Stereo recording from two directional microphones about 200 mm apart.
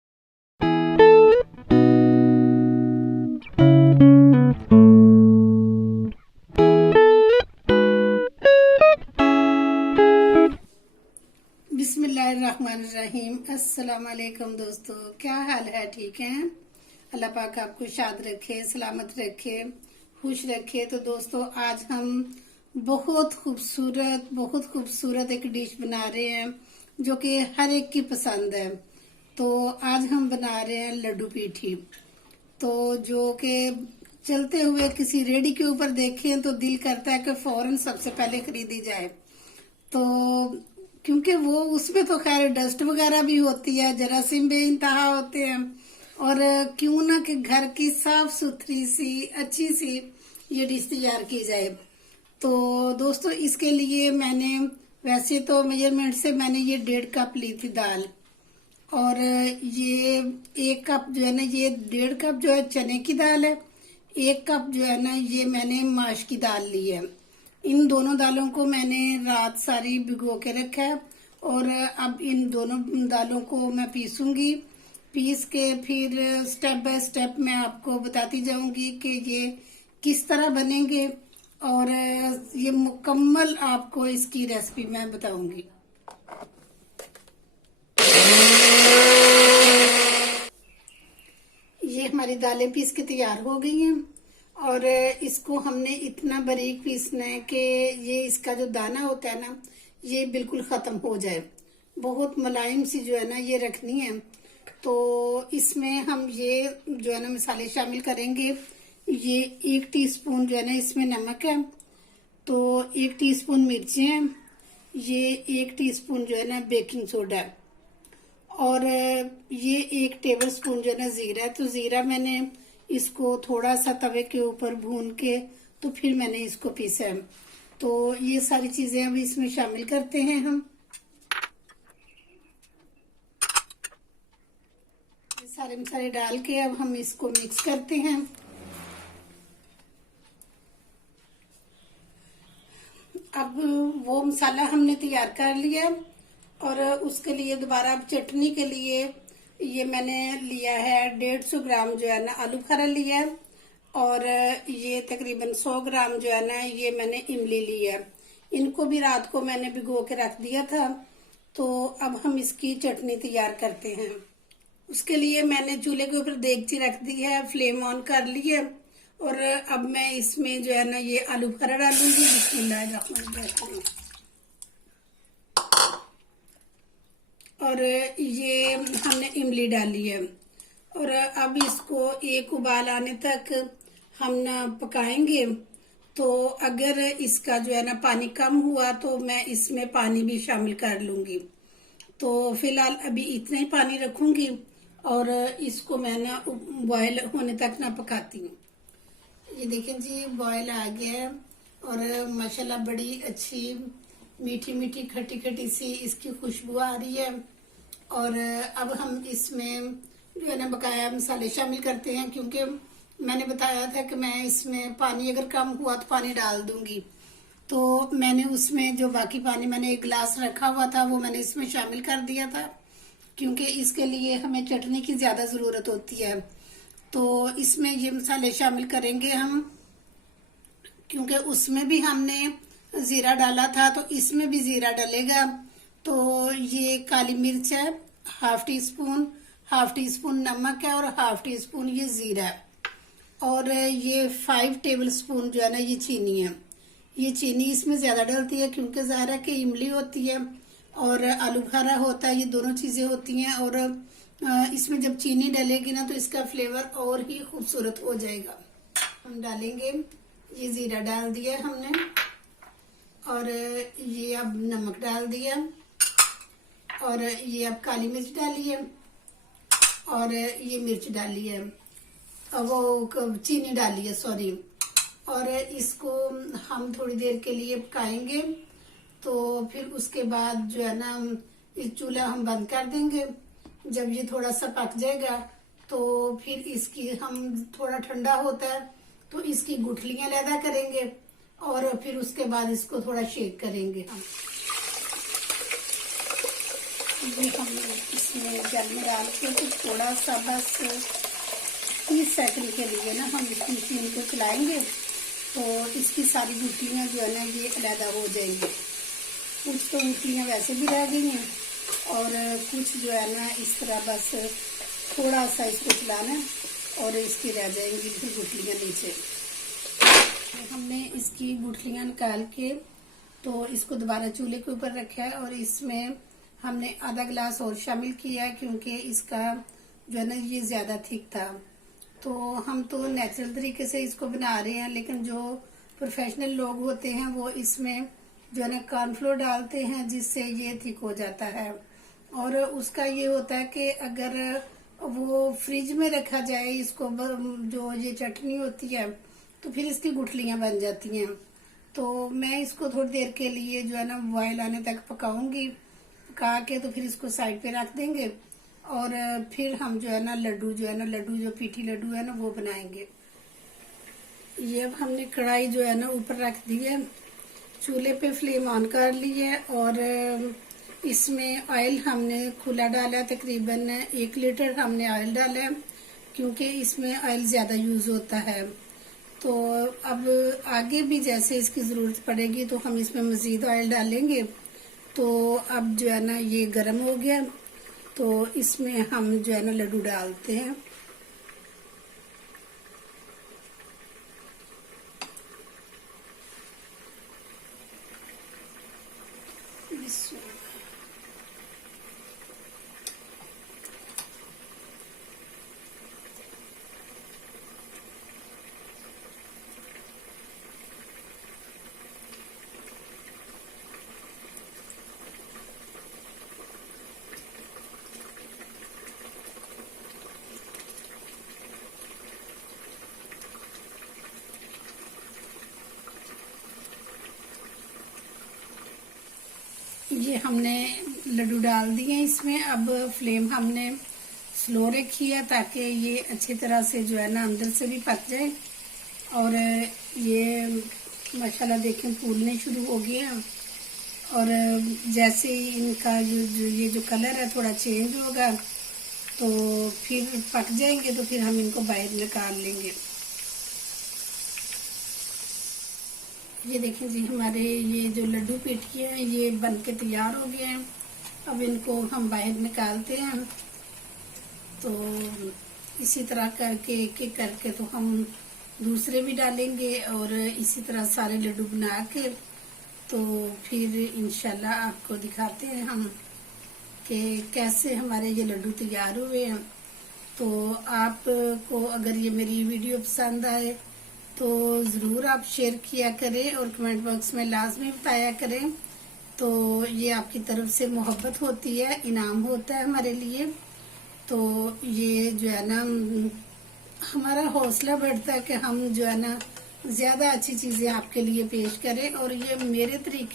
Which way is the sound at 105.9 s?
45° left (ahead or behind).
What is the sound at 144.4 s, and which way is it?
Speech, 40° left (ahead or behind).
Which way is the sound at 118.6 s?
35° left (ahead or behind).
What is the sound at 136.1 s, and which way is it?
Speech, 45° left (ahead or behind).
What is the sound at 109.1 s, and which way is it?
A woman's voice, 40° left (ahead or behind).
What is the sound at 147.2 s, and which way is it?
Speech, 45° left (ahead or behind).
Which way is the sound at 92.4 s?
45° left (ahead or behind).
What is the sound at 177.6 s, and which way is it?
A woman's voice, 45° left (ahead or behind).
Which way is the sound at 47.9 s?
50° left (ahead or behind).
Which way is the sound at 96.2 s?
45° left (ahead or behind).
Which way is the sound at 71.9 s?
50° left (ahead or behind).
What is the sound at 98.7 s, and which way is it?
A woman's voice, 40° left (ahead or behind).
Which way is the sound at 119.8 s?
35° left (ahead or behind).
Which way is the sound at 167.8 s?
50° left (ahead or behind).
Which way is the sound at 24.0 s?
50° left (ahead or behind).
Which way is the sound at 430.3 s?
45° right (ahead or behind).